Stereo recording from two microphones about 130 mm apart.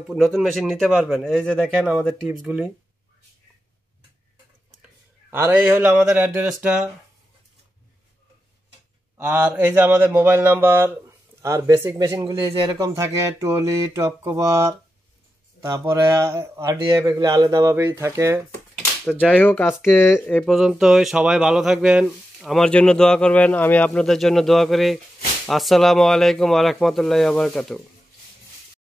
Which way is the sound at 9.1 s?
15° right (ahead or behind).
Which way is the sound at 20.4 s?
Centre (ahead or behind).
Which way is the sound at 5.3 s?
15° right (ahead or behind).